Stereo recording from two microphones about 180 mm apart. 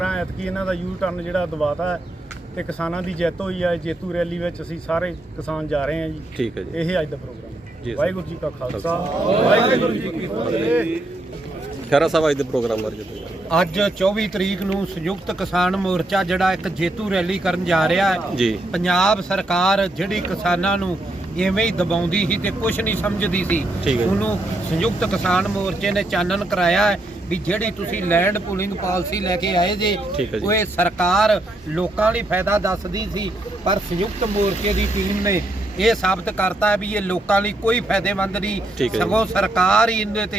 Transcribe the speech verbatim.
ਐਤਕੀ ਇਹਨਾਂ ਦਾ U turn ਜਿਹੜਾ ਦਵਾਤਾ ਤੇ ਕਿਸਾਨਾਂ ਦੀ ਜਿੱਤ ਹੋਈ ਹੈ। ਜੇਤੂ ਰੈਲੀ ਵਿੱਚ ਅਸੀਂ ਸਾਰੇ ਕਿਸਾਨ ਜਾ ਰਹੇ ਹਾਂ ਜੀ। ਠੀਕ ਹੈ ਜੀ, ਇਹ ਅੱਜ ਦਾ ਪ੍ਰੋਗਰਾਮ ਜੀ। ਵਾਹਿਗੁਰੂ ਜੀ ਕਾ ਖਾਲਸਾ, ਵਾਹਿਗੁਰੂ ਜੀ ਕੀ ਫਤਿਹ। ਖਹਿਰਾ ਸਾਹਿਬ, ਅੱਜ ਦੇ ਪ੍ਰੋਗਰਾਮ ਬਾਰੇ ਅੱਜ ਚੌਵੀ ਤਰੀਕ ਨੂੰ ਸੰਯੁਕਤ ਕਿਸਾਨ ਮੋਰਚਾ ਜਿਹੜਾ ਇੱਕ ਜੇਤੂ ਰੈਲੀ ਕਰਨ ਜਾ ਰਿਹਾ ਹੈ ਜੀ। ਪੰਜਾਬ ਸਰਕਾਰ ਜਿਹੜੀ ਕਿਸਾਨਾਂ ਨੂੰ ਇਵੇਂ ਹੀ ਦਬਾਉਂਦੀ ਸੀ ਤੇ ਕੁਛ ਨਹੀਂ ਸਮਝਦੀ ਸੀ, ਉਹਨੂੰ ਸੰਯੁਕਤ ਕਿਸਾਨ ਮੋਰਚੇ ਨੇ ਚਾਨਣ ਕਰਾਇਆ ਹੈ ਵੀ ਜਿਹੜੀ ਤੁਸੀਂ ਲੈਂਡ ਪੂਲਿੰਗ ਪਾਲਿਸੀ ਲੈ ਕੇ ਆਏ ਜੇ ਉਹ ਇਹ ਸਰਕਾਰ ਲੋਕਾਂ ਲਈ ਫਾਇਦਾ ਦੱਸਦੀ ਸੀ, ਪਰ ਸੰਯੁਕਤ ਮੋਰਚੇ ਦੀ ਟੀਮ ਨੇ ਇਹ ਸਾਬਤ ਕਰਤਾ ਵੀ ਇਹ ਲੋਕਾਂ ਲਈ ਕੋਈ ਫਾਇਦੇਮੰਦ ਨਹੀਂ, ਸਗੋਂ ਸਰਕਾਰ ਹੀ ਇਹਦੇ ਤੇ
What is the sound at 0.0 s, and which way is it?
Speech, 5° left (ahead or behind).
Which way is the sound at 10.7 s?
10° right (ahead or behind).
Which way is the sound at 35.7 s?
Centre (ahead or behind).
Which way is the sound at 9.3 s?
30° right (ahead or behind).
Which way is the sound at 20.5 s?
5° left (ahead or behind).